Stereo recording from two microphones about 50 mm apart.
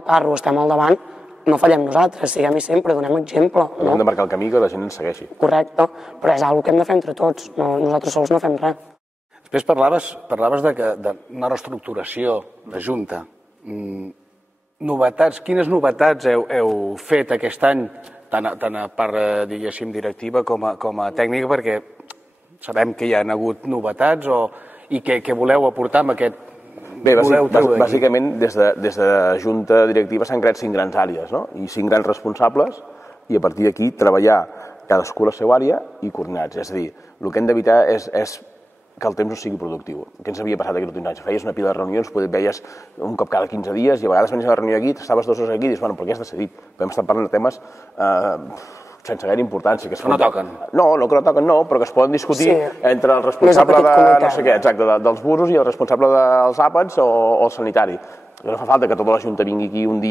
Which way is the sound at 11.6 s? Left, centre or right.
Right.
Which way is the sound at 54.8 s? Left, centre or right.
Left.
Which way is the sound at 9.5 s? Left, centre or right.
Centre.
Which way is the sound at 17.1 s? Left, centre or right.
Right.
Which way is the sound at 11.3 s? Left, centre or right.
Centre.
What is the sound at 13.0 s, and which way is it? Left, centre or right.
A man's voice, right.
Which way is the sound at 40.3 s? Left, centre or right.
Left.